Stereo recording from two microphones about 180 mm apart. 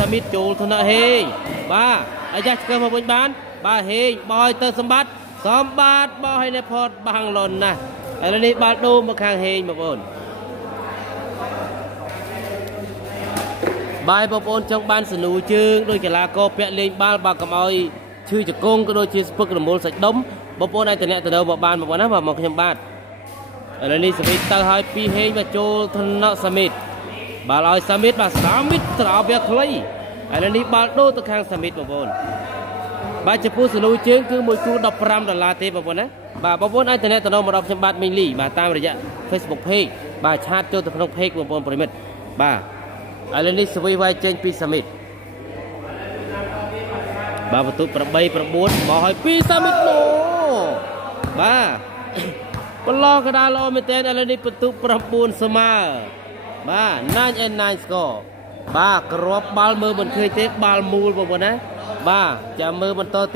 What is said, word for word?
มิดจูธนาเฮบ้าอาจารย์เกิดมาบนบ้านบ้าเฮบอยเตอร์สมบัติสมบัติบอยในพอดบางหล่นนะไอ้เรื่องนี้บาดดูมาข้างเฮมาบนบายปปนจังบ้านสนุจึงโดยกีฬาโกเปียเลี้ยงบ้านบากกำอ้อยชื่อจะกงก็โดยชื่อสปุกกระโมลใส่ดมปปนไอ้แต่เนี่ยแต่เดิมบอกบ้านบอกว่านะบอกมองขยำบ้านไอ้เรื่องนี้สมิธตั้งให้ปีเฮมาโจธนาสมิธบาลอยสมิธบาสามิธตราเบียคลีไอ้เรื่องนี้บาดดูตะข้างสมิธปปนบายจะพูดสนุจึงคือมวยคู่ดับพรำดอลลาร์เทปปปนนะบาปปนไอ้แต่เนี่ยแต่เดิมมาดับขยำบ้านมิลลี่บาตามระยะเฟซบุ๊กเพจบาชาติโจตพนเพจปปนปริมิตบาไอ้เรื่องนี้สวีไวเจนปีสมิธบาประตูประใบประบุนบอกให้ปีสมิธโนบาปลอกระดาษลอเมเตนไอ้เรื่องนี้ประตูประบุนสมาบาไนน์แอนไนน์สกอร์บากรอบบาลมือบนเคยเตะบาลมูลบอกว่านะบาจะมือบนโต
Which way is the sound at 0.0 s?
35° right (ahead or behind).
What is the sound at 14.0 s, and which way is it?
A man's voice, 25° right (ahead or behind).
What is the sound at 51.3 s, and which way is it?
A man's voice, 40° right (ahead or behind).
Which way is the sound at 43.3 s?
30° right (ahead or behind).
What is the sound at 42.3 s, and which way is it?
A man's voice, 45° right (ahead or behind).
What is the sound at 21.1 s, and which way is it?
A man's voice, 30° right (ahead or behind).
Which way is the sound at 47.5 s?
40° right (ahead or behind).